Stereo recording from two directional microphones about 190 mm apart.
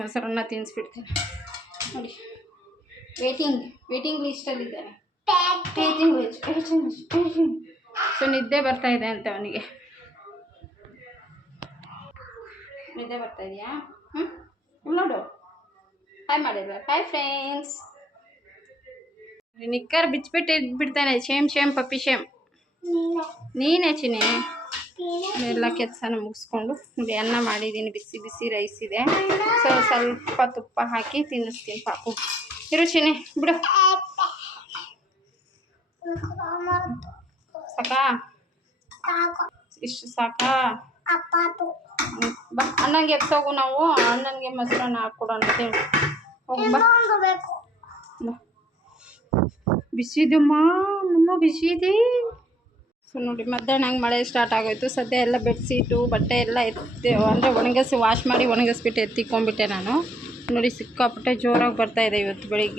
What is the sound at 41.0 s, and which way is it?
Music, 90° left.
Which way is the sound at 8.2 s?
5° right (ahead or behind).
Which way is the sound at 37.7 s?
Centre (ahead or behind).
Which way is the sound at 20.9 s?
5° left (ahead or behind).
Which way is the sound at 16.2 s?
25° left (ahead or behind).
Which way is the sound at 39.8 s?
Centre (ahead or behind).